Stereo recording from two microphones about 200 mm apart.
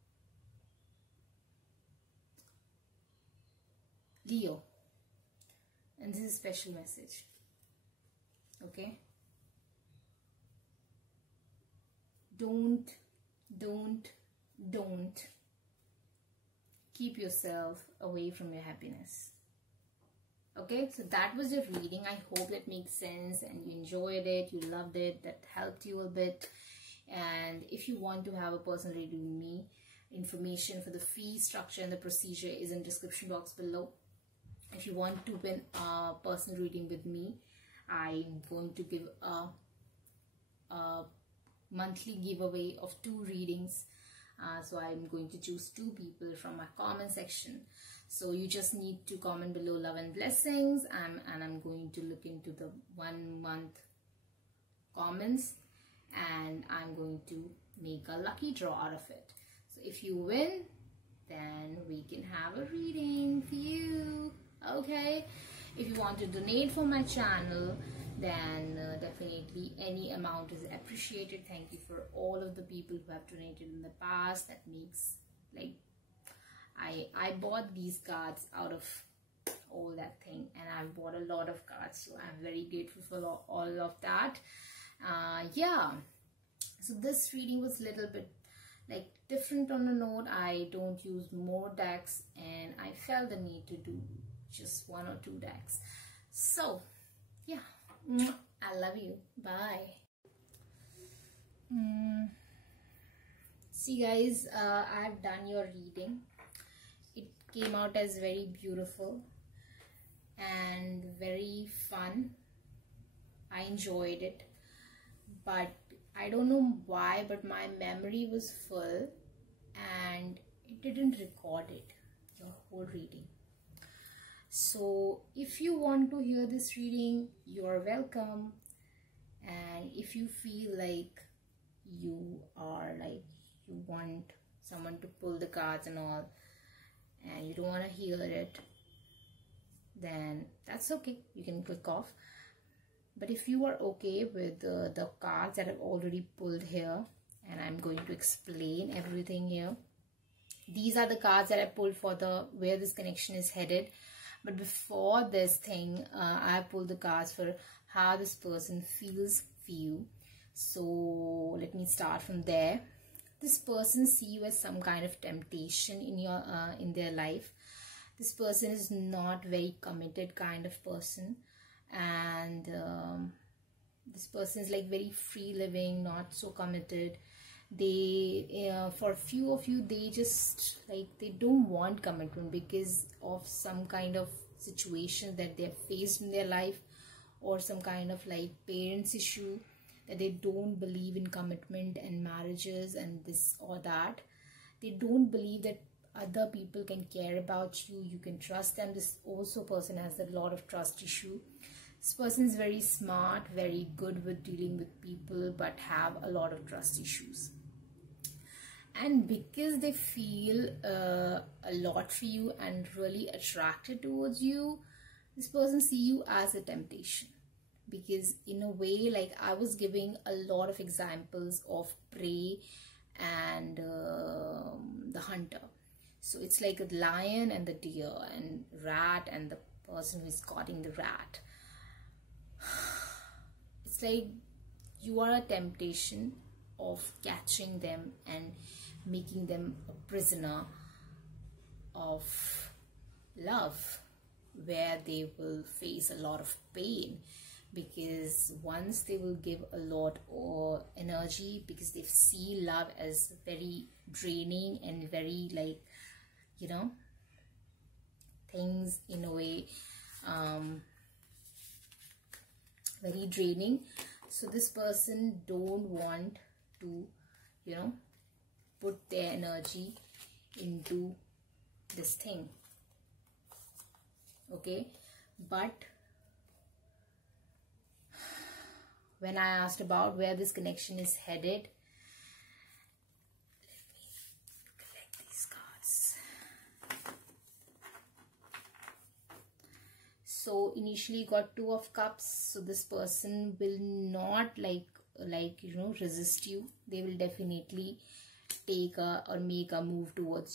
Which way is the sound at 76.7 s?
55° right (ahead or behind).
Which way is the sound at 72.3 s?
55° right (ahead or behind).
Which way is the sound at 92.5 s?
60° right (ahead or behind).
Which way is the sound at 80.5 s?
60° right (ahead or behind).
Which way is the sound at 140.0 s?
55° right (ahead or behind).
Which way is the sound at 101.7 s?
50° right (ahead or behind).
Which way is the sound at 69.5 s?
55° right (ahead or behind).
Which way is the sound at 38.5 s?
60° right (ahead or behind).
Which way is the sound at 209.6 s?
55° right (ahead or behind).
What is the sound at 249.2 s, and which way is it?
Speech, 55° right (ahead or behind).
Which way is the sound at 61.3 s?
55° right (ahead or behind).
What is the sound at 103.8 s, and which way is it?
Speech, 55° right (ahead or behind).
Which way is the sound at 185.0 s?
50° right (ahead or behind).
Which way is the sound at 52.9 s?
55° right (ahead or behind).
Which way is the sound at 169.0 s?
50° right (ahead or behind).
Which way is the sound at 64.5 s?
55° right (ahead or behind).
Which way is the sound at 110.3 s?
55° right (ahead or behind).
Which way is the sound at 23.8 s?
55° right (ahead or behind).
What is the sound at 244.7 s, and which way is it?
Speech, 55° right (ahead or behind).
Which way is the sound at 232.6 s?
55° right (ahead or behind).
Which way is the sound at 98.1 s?
55° right (ahead or behind).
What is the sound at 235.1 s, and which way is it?
Speech, 55° right (ahead or behind).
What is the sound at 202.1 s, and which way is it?
A woman's voice, 60° right (ahead or behind).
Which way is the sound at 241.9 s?
55° right (ahead or behind).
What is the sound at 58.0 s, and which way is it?
A woman's voice, 60° right (ahead or behind).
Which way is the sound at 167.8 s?
50° right (ahead or behind).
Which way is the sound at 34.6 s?
55° right (ahead or behind).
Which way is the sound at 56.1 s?
55° right (ahead or behind).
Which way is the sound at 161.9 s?
50° right (ahead or behind).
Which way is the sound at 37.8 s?
55° right (ahead or behind).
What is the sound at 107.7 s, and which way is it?
Speech, 55° right (ahead or behind).